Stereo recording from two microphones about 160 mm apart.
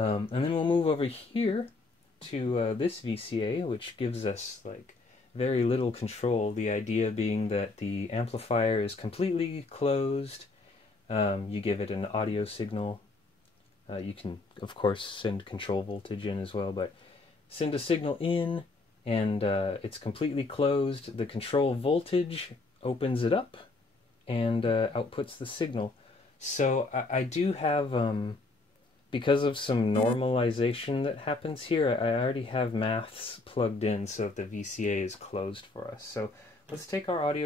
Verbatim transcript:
Um, and then we'll move over here to uh, this V C A, which gives us like very little control. The idea being that the amplifier is completely closed. Um, you give it an audio signal. Uh, you can, of course, send control voltage in as well, but send a signal in, and uh, it's completely closed. The control voltage opens it up and uh, outputs the signal. So I, I do have, um, because of some normalization that happens here, I already have maths plugged in so that the V C A is closed for us. So let's take our audio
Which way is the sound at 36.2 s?
15° left (ahead or behind).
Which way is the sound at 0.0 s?
35° left (ahead or behind).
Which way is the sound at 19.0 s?
35° left (ahead or behind).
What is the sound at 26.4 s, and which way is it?
Speech, 50° left (ahead or behind).